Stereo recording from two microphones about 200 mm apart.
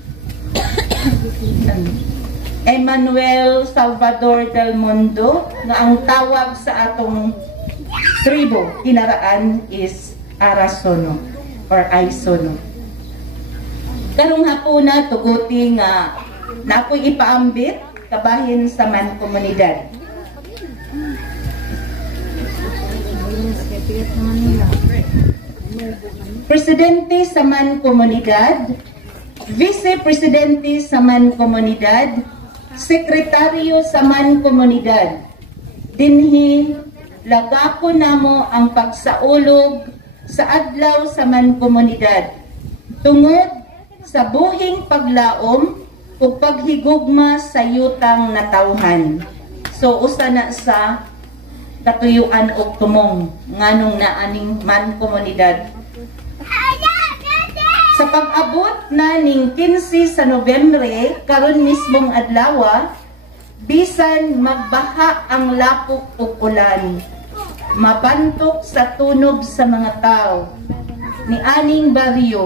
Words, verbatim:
Emmanuel Salvador Del Mundo, nga ang tawag sa atong tribo kinaraan is Arasono or Aisono. Karong hapuna tuguti nga nakoy ipaambit kabahin sa man komunidad. Presidente sa man komunidad, Vice Presidente sa man komunidad, Sekretaryo sa man komunidad. Dinhi lagako namo ang pagsaulog sa adlaw sa man komunidad tungod sa buhing paglaom ug paghigugma sa yutang natawhan. So usa na sa katuyuan og tumong nganong naaning man komunidad. Sa pag-abot na ning kinse sa Nobyembre karon mismong adlaw, bisan magbaha ang lapok ug ulan, mabantok sa tunog sa mga tao ni aning baryo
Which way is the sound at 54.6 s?
55° left (ahead or behind).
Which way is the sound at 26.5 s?
55° left (ahead or behind).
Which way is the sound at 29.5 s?
55° left (ahead or behind).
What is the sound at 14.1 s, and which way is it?
Speech, 55° left (ahead or behind).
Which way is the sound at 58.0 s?
55° left (ahead or behind).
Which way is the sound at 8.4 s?
50° left (ahead or behind).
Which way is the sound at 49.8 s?
50° left (ahead or behind).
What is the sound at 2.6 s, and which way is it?
Speech, 55° left (ahead or behind).